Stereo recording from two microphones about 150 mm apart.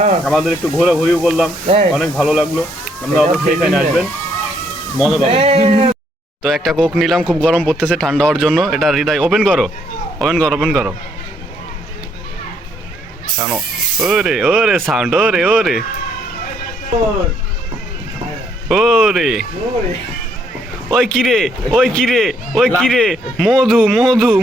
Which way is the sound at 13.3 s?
5° right (ahead or behind).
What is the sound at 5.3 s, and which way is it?
Speech, 40° right (ahead or behind).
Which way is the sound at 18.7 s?
Centre (ahead or behind).